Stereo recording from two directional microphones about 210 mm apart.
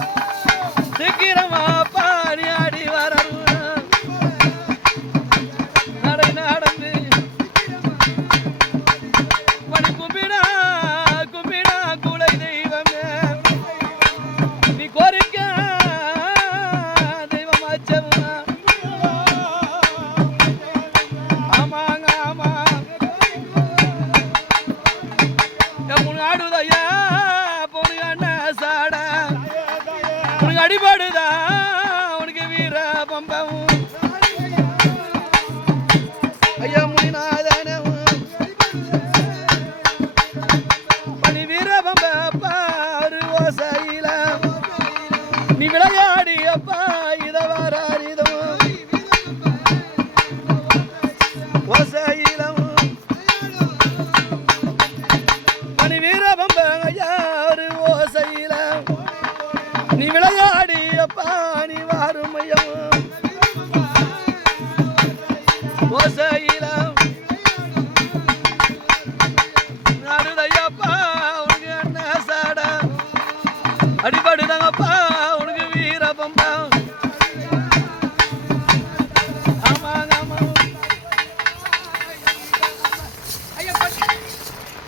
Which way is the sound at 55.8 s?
15° right (ahead or behind).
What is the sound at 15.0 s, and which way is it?
Music, 5° left (ahead or behind).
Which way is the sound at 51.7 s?
15° right (ahead or behind).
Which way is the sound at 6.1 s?
10° left (ahead or behind).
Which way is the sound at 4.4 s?
45° left (ahead or behind).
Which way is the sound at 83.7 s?
10° right (ahead or behind).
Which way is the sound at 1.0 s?
5° left (ahead or behind).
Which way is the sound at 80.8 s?
50° right (ahead or behind).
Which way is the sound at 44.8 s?
40° left (ahead or behind).